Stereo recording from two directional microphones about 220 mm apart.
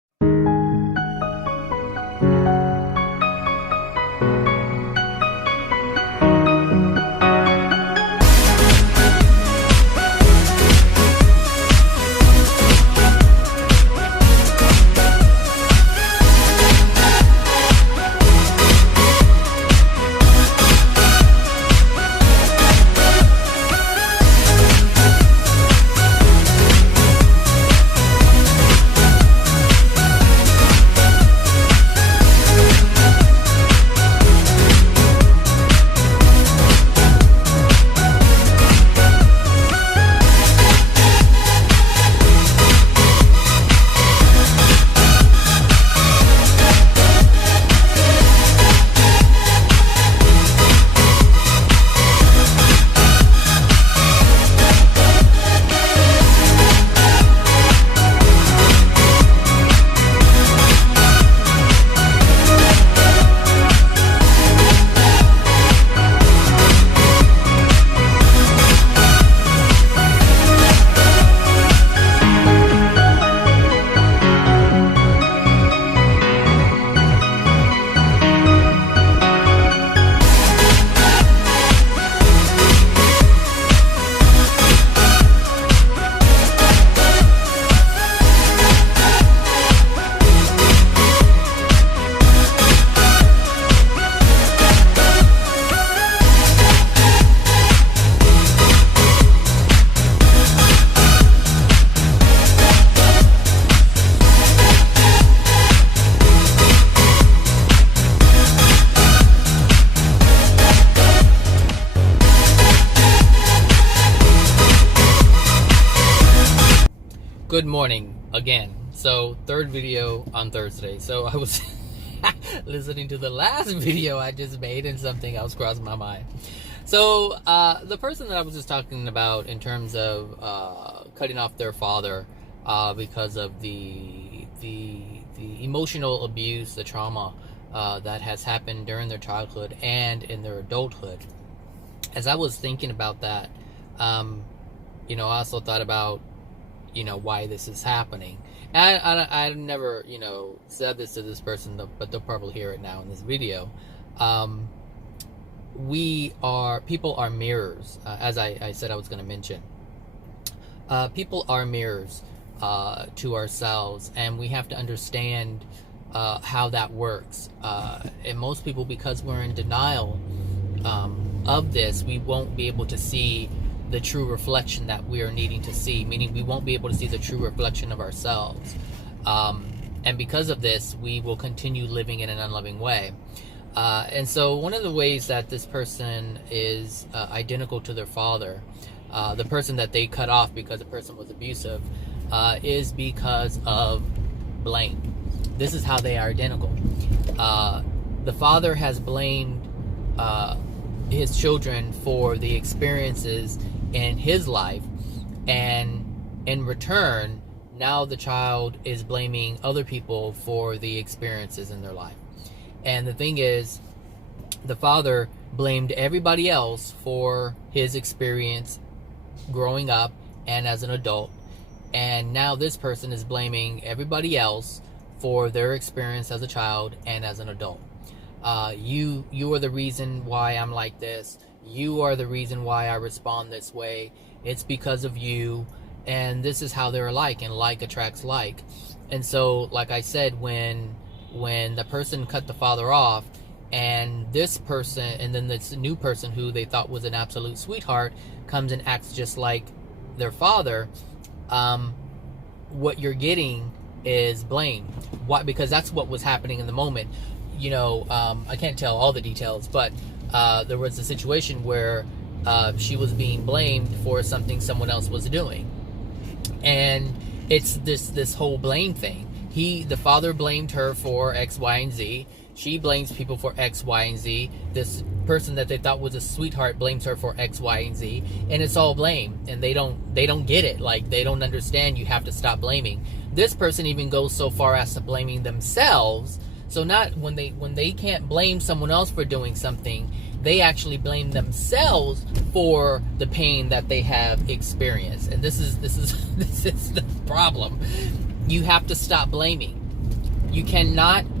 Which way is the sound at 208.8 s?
15° right (ahead or behind).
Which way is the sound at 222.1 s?
15° right (ahead or behind).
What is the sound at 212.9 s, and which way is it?
Speech, 15° right (ahead or behind).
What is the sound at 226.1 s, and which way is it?
Speech, 15° right (ahead or behind).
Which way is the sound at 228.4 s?
15° right (ahead or behind).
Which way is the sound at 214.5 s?
15° right (ahead or behind).